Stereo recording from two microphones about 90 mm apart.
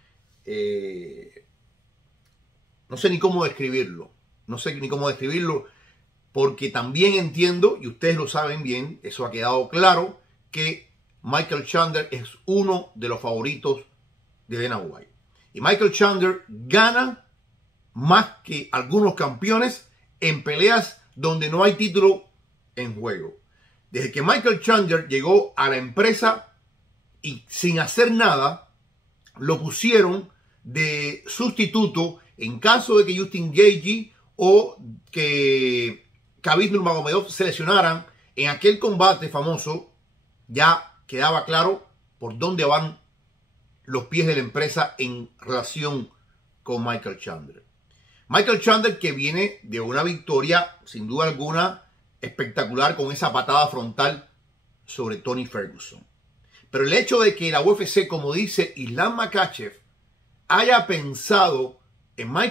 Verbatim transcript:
Eh, no sé ni cómo describirlo. No sé ni cómo describirlo porque también entiendo, y ustedes lo saben bien, eso ha quedado claro, que Michael Chandler es uno de los favoritos de Dana White. Y Michael Chandler gana más que algunos campeones en peleas donde no hay título en juego. Desde que Michael Chandler llegó a la empresa y sin hacer nada, lo pusieron de sustituto en caso de que Justin Gaethje o que Khabib Nurmagomedov se lesionaran. En aquel combate famoso ya quedaba claro por dónde van los pies de la empresa en relación con Michael Chandler. Michael Chandler, que viene de una victoria sin duda alguna espectacular con esa patada frontal sobre Tony Ferguson. Pero el hecho de que la U F C, como dice Islam Makhachev, haya pensado en Michael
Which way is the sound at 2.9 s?
5° left (ahead or behind).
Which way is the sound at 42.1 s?
15° left (ahead or behind).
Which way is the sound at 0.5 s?
5° left (ahead or behind).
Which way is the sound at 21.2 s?
10° left (ahead or behind).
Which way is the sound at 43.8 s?
15° left (ahead or behind).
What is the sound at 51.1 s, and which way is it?
Speech, 15° left (ahead or behind).